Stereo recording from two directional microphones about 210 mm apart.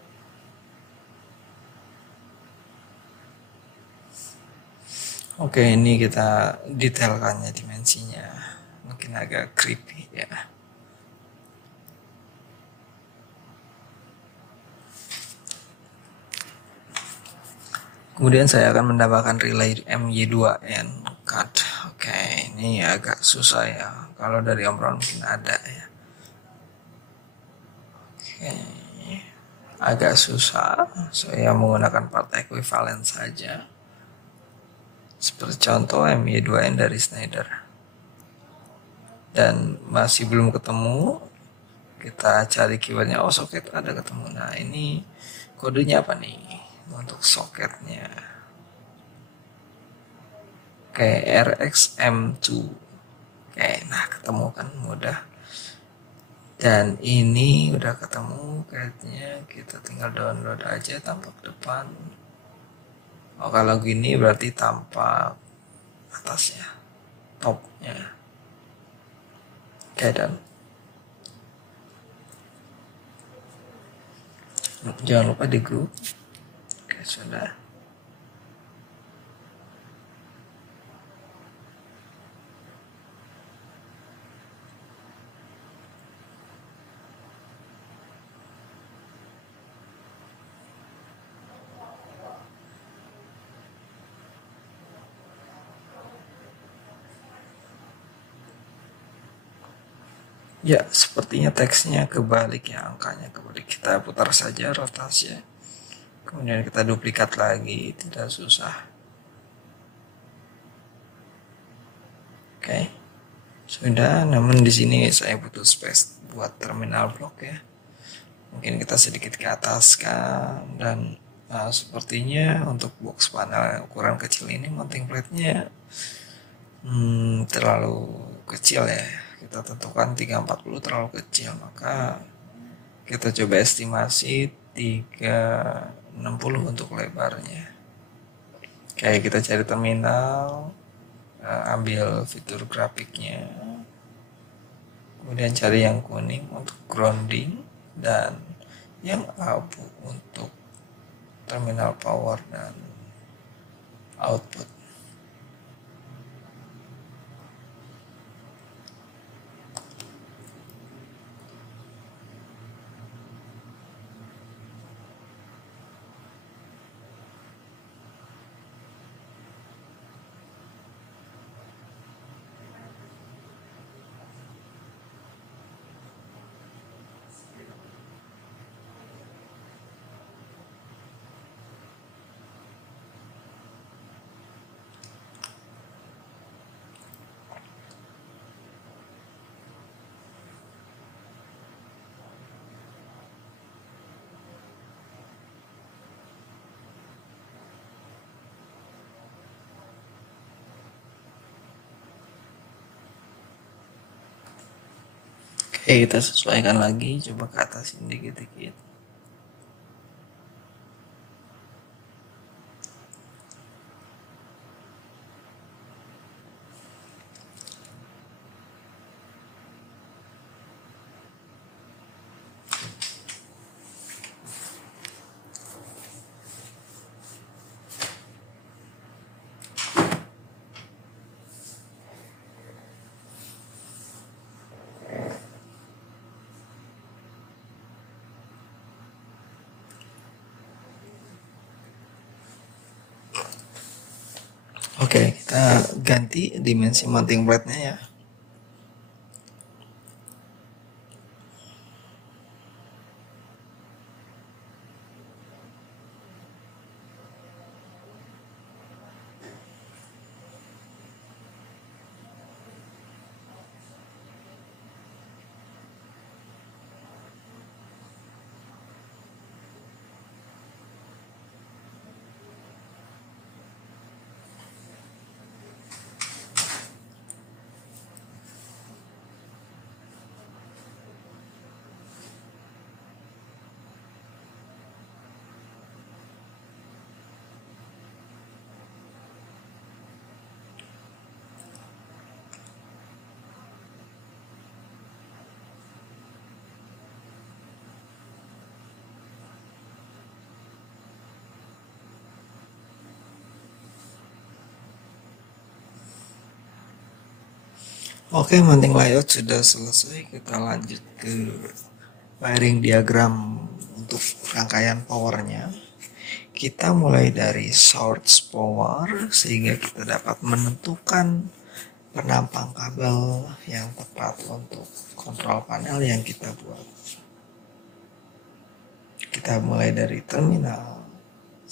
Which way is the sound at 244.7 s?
35° left (ahead or behind).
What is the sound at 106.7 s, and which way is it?
Speech, 45° left (ahead or behind).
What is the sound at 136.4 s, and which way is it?
Speech, 40° left (ahead or behind).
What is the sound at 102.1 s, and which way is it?
Speech, 45° left (ahead or behind).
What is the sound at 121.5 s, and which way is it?
Speech, 35° left (ahead or behind).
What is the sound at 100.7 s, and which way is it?
Speech, 45° left (ahead or behind).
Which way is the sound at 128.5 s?
40° left (ahead or behind).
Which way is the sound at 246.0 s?
40° left (ahead or behind).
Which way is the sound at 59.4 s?
50° left (ahead or behind).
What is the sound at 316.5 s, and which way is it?
Speech, 35° left (ahead or behind).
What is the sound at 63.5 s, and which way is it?
Speech, 50° left (ahead or behind).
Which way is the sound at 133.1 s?
40° left (ahead or behind).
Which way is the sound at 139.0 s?
40° left (ahead or behind).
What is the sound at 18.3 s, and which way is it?
Speech, 55° left (ahead or behind).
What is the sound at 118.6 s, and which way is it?
Speech, 35° left (ahead or behind).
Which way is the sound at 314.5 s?
45° left (ahead or behind).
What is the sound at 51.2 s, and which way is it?
Speech, 55° left (ahead or behind).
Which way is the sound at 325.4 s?
45° left (ahead or behind).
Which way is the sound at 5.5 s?
50° left (ahead or behind).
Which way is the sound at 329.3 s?
50° left (ahead or behind).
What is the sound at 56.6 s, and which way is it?
Speech, 55° left (ahead or behind).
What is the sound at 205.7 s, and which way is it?
Speech, 40° left (ahead or behind).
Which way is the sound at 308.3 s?
35° left (ahead or behind).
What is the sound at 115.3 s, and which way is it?
Speech, 45° left (ahead or behind).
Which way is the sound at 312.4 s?
40° left (ahead or behind).